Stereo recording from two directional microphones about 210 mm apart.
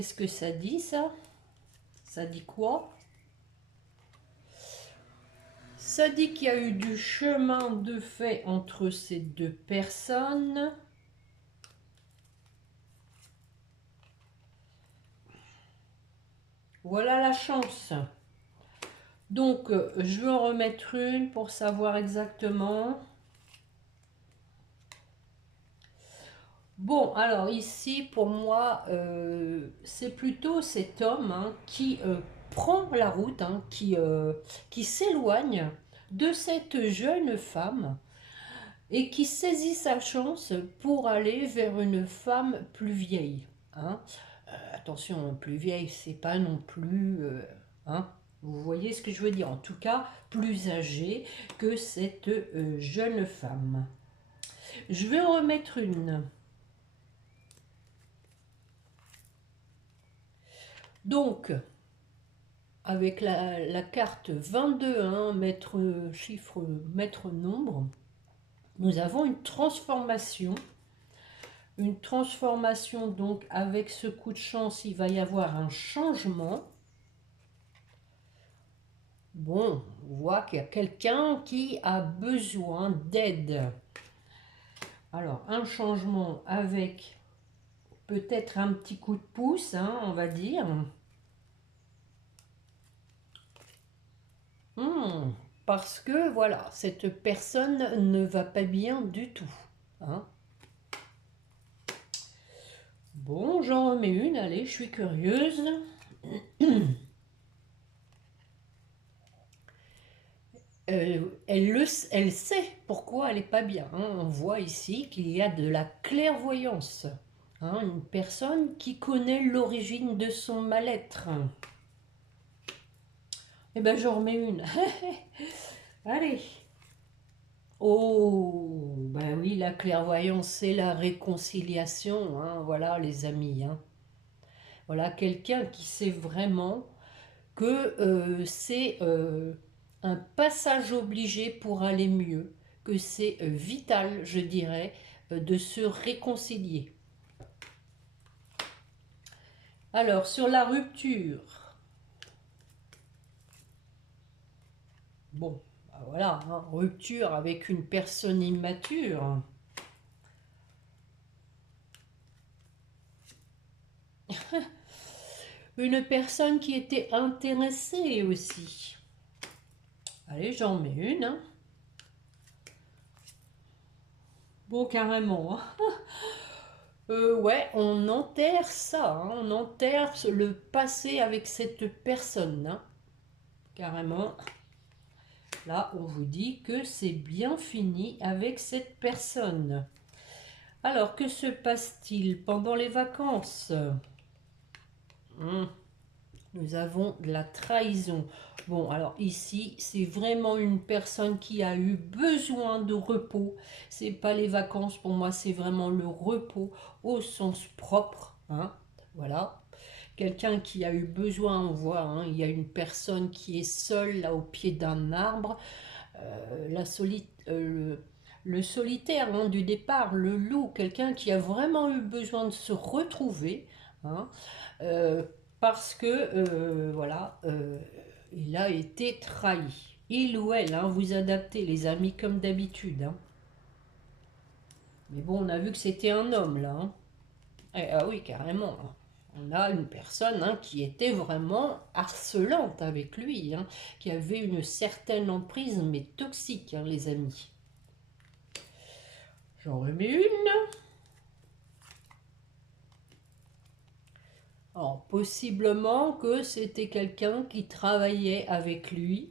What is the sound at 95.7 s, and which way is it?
Speech, 35° right (ahead or behind).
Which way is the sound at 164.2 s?
25° right (ahead or behind).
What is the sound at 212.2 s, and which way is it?
Speech, 30° right (ahead or behind).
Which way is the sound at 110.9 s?
30° right (ahead or behind).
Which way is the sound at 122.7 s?
5° right (ahead or behind).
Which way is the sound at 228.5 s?
30° right (ahead or behind).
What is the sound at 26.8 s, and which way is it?
Speech, 25° right (ahead or behind).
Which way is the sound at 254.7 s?
30° right (ahead or behind).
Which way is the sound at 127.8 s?
25° right (ahead or behind).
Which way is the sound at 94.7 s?
25° right (ahead or behind).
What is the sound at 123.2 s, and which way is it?
Speech, 25° right (ahead or behind).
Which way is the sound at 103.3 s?
30° right (ahead or behind).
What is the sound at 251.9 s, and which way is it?
Scissors, 10° right (ahead or behind).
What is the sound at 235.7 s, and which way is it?
Speech, 25° right (ahead or behind).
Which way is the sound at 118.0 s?
30° right (ahead or behind).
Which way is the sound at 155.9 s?
30° right (ahead or behind).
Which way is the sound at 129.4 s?
25° right (ahead or behind).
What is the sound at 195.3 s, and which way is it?
Speech, 30° right (ahead or behind).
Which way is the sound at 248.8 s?
30° right (ahead or behind).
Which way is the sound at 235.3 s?
20° right (ahead or behind).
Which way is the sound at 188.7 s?
25° right (ahead or behind).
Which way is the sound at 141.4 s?
25° right (ahead or behind).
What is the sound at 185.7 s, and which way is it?
Speech, 25° right (ahead or behind).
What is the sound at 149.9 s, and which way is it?
A woman's voice, 25° right (ahead or behind).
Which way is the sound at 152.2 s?
Centre (ahead or behind).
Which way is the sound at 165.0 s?
30° right (ahead or behind).